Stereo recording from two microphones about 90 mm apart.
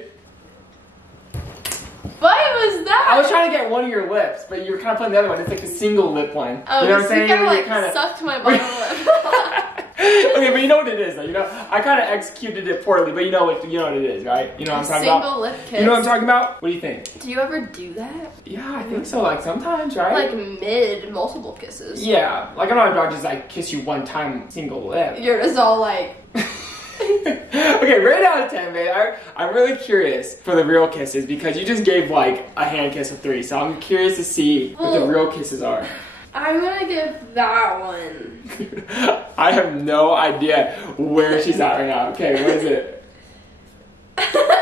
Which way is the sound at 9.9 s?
10° left (ahead or behind).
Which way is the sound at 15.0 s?
15° right (ahead or behind).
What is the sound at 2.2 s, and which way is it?
A woman's voice, 15° right (ahead or behind).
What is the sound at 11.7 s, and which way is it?
Speech, 15° left (ahead or behind).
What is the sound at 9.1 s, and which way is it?
Chuckle, 5° right (ahead or behind).